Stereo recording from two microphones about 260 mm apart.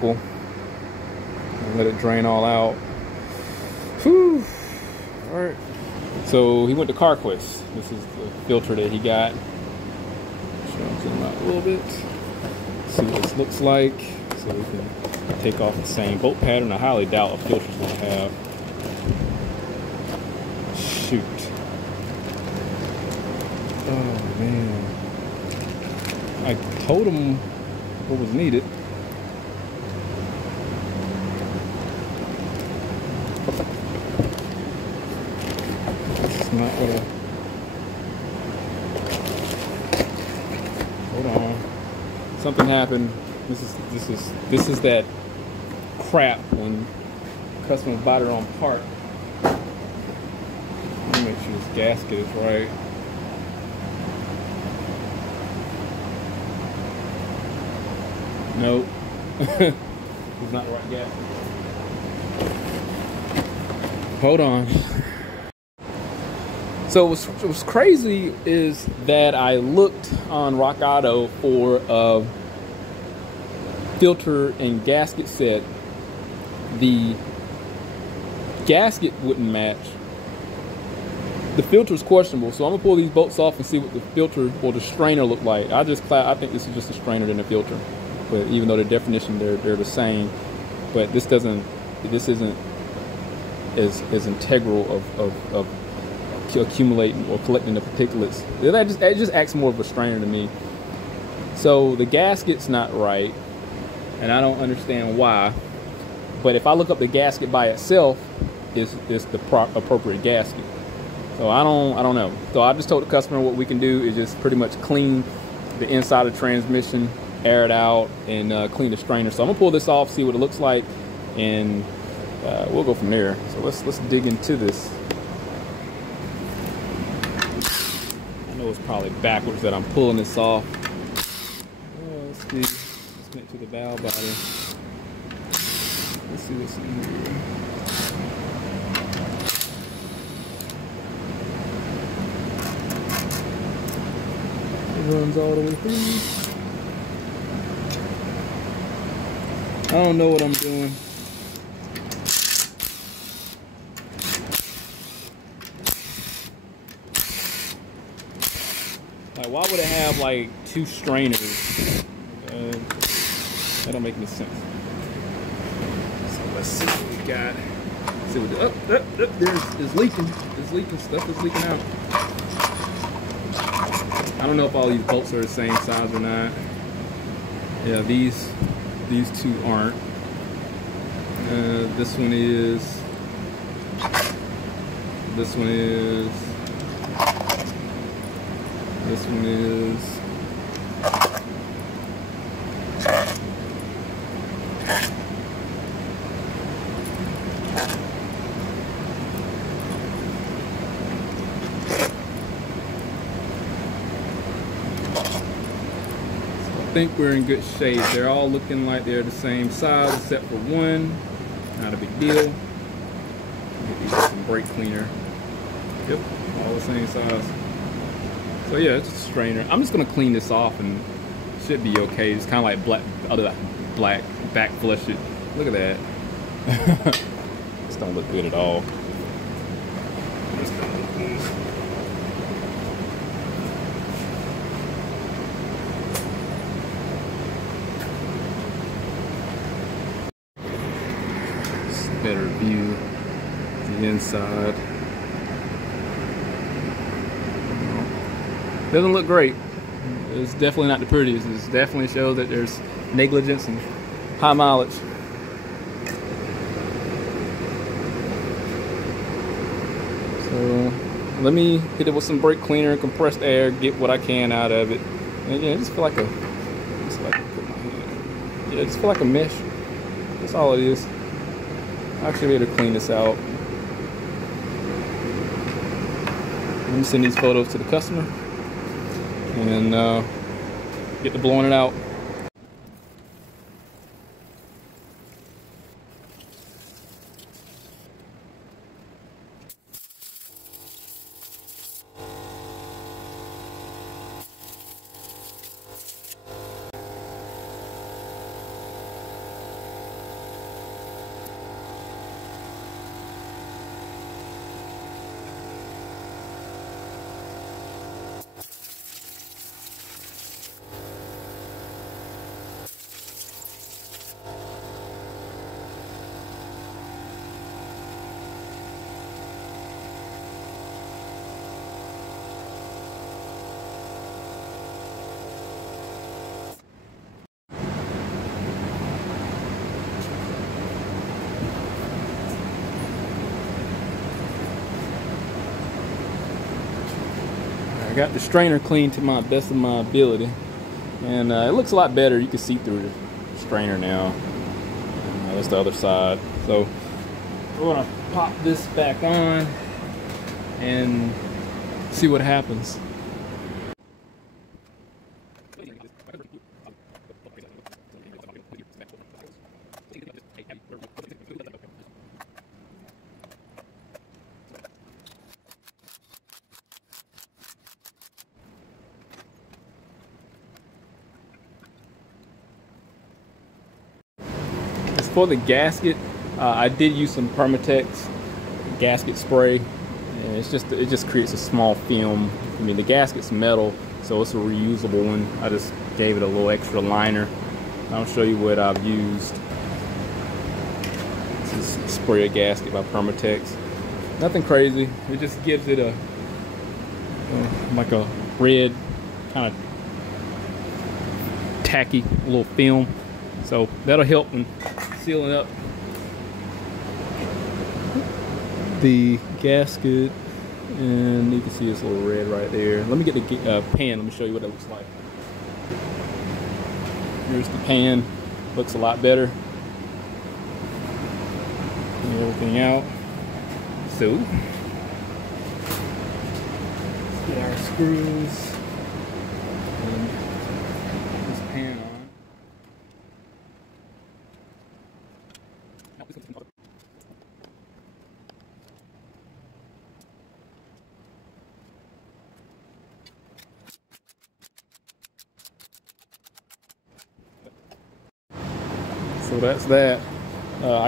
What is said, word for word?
Let it drain all out. Whew. All right. So he went to Carquest. This is the filter that he got. Show him out a little bit. See what this looks like. So we can take off the same bolt pattern. I highly doubt a filter's gonna have. Shoot. Oh man. I told him what was needed. That's not what I... Hold on. Something happened. This is this is this is that crap when customers buy their own part. Let me make sure this gasket is right. Nope. It's not the right gasket. Hold on. So what's, what's crazy is that I looked on Rock Auto for a filter and gasket set. The gasket wouldn't match. The filter's questionable, so I'm gonna pull these bolts off and see what the filter or the strainer look like. I just I think this is just a strainer than a filter, but even though the definition they're they're the same, but this doesn't this isn't as as integral of of, of accumulating or collecting the particulates. That just, that just acts more of a strainer to me. So the gasket's not right, and I don't understand why. But if I look up the gasket by itself, it's, it's the pro appropriate gasket. So I don't I don't know. So I just told the customer what we can do is just pretty much clean the inside of the transmission, air it out, and uh, clean the strainer. So I'm gonna pull this off, see what it looks like, and uh, we'll go from there. So let's let's dig into this. It's probably backwards that I'm pulling this off. Oh, let's see. Let's get to the valve body. Let's see what's in here. It runs all the way through. I don't know what I'm doing. Like, why would it have like two strainers? Uh, that don't make any sense. So let's see what we got. Let's see what the, oh, oh, oh, there's it's leaking. It's leaking. Stuff is leaking out. I don't know if all these bolts are the same size or not. Yeah, these these two aren't. Uh, this one is. This one is. This one is. I think we're in good shape. They're all looking like they're the same size except for one. Not a big deal. Get these with some brake cleaner. Yep, all the same size. So yeah, it's just a strainer. I'm just gonna clean this off and it should be okay. It's kind of like black, other black back flush it. Look at that. This don't look good at all. This don't look good. Better view the inside. Doesn't look great. It's definitely not the prettiest. It's definitely shows that there's negligence and high mileage. So let me hit it with some brake cleaner and compressed air, get what I can out of it. And yeah, I just feel like a, just like put my hand. Yeah, I just feel like a mesh. That's all it is. I should be able to clean this out. Let me send these photos to the customer and uh, get to blowing it out. I got the strainer cleaned to my best of my ability, and uh, it looks a lot better. You can see through the strainer now. Uh, that's the other side. So we're gonna pop this back on and see what happens. For the gasket, uh, I did use some Permatex gasket spray, and it's just it just creates a small film. I mean, the gasket's metal, so it's a reusable one. I just gave it a little extra liner. I'll show you what I've used. This is spray a gasket by Permatex. Nothing crazy. It just gives it a uh, like a red kind of tacky little film. So that'll help in sealing up the gasket, and you can see this little red right there. Let me get the uh, pan. Let me show you what it looks like. Here's the pan. Looks a lot better. Clean everything out. So let's get our screws and this pan on. So that's that. Uh,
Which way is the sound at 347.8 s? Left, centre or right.
Centre.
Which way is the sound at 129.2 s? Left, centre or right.
Left.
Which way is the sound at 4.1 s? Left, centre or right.
Centre.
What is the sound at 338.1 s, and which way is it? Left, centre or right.
Speech, centre.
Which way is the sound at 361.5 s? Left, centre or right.
Left.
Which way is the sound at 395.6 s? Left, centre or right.
Left.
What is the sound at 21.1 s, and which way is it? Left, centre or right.
Speech, left.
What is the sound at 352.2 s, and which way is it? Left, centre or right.
Speech, left.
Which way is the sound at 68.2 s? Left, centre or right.
Left.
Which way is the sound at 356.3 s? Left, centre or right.
Left.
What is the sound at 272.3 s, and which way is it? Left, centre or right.
Speech, centre.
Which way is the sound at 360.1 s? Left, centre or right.
Left.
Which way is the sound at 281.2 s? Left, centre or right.
Centre.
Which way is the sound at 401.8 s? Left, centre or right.
Left.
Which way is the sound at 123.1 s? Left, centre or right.
Centre.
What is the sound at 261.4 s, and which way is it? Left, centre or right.
Speech, centre.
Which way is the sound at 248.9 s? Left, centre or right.
Centre.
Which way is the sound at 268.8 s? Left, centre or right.
Centre.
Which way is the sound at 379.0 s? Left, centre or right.
Left.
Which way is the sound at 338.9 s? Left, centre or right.
Left.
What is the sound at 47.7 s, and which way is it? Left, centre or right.
Speech, left.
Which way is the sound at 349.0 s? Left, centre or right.
Left.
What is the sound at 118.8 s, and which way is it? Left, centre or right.
Speech, centre.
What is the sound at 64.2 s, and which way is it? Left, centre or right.
Speech, left.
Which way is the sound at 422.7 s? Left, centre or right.
Left.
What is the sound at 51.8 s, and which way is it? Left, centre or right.
Speech, left.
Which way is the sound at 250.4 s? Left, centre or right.
Left.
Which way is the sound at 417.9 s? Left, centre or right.
Centre.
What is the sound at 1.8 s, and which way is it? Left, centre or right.
Speech, centre.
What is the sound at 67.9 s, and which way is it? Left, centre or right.
Speech, centre.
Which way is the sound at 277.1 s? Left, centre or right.
Centre.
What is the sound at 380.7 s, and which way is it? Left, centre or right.
Speech, centre.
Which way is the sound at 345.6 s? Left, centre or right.
Left.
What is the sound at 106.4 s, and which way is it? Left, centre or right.
Speech, centre.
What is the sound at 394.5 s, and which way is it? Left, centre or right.
Speech, centre.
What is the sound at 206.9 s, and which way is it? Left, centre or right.
Speech, left.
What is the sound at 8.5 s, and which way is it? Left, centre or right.
Speech, left.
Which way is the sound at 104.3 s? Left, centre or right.
Left.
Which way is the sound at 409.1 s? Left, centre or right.
Left.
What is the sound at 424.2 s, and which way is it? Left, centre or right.
Speech, left.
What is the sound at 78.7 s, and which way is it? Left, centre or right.
Speech, left.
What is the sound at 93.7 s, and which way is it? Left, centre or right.
Speech, centre.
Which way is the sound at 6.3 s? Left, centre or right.
Left.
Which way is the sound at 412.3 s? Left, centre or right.
Centre.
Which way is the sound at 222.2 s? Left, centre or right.
Left.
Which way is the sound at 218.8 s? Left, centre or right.
Left.